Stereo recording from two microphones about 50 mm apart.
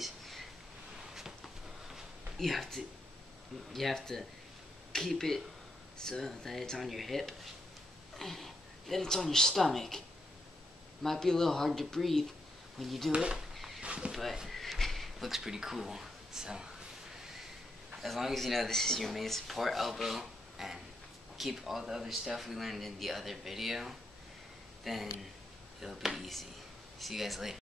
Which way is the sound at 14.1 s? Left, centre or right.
Centre.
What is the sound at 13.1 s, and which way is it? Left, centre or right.
Speech, right.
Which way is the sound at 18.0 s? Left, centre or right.
Centre.